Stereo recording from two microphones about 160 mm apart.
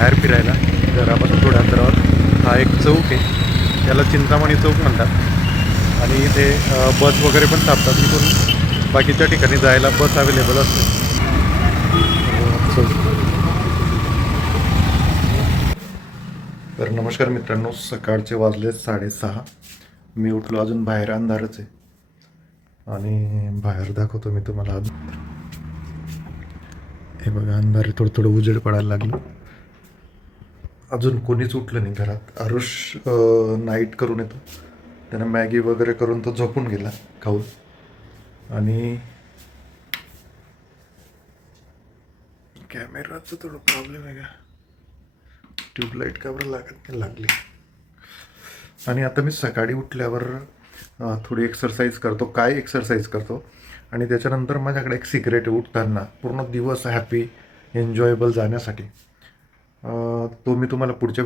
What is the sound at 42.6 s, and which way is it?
Speech, 5° right (ahead or behind).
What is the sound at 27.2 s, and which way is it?
Speech, 25° left (ahead or behind).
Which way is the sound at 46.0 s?
25° right (ahead or behind).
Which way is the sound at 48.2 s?
10° right (ahead or behind).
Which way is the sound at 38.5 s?
10° right (ahead or behind).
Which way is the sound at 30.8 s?
5° right (ahead or behind).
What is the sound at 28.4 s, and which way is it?
Speech, 5° left (ahead or behind).